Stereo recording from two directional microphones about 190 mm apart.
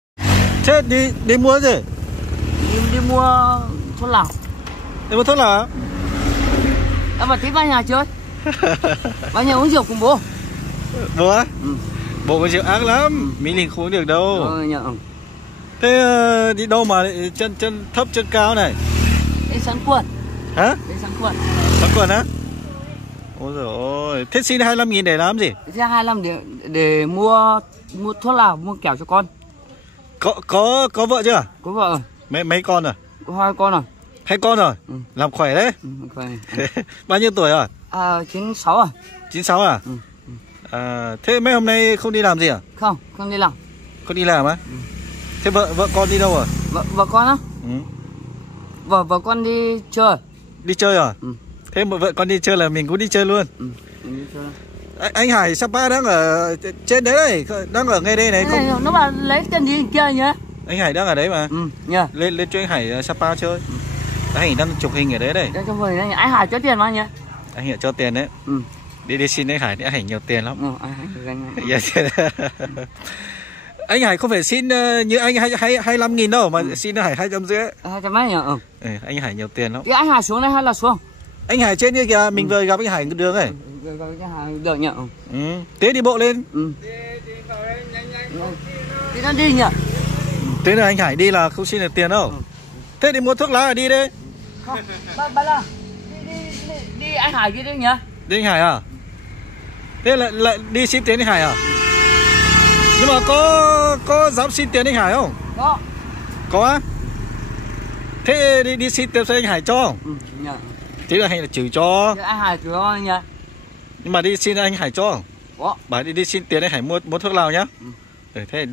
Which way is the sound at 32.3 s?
10° right (ahead or behind).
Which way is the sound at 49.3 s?
25° right (ahead or behind).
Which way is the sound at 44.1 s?
15° right (ahead or behind).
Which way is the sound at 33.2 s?
25° right (ahead or behind).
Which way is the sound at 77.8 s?
30° right (ahead or behind).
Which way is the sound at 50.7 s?
15° right (ahead or behind).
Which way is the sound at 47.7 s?
20° right (ahead or behind).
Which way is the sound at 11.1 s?
5° right (ahead or behind).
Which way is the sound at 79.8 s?
30° right (ahead or behind).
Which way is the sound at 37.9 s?
30° right (ahead or behind).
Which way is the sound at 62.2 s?
10° right (ahead or behind).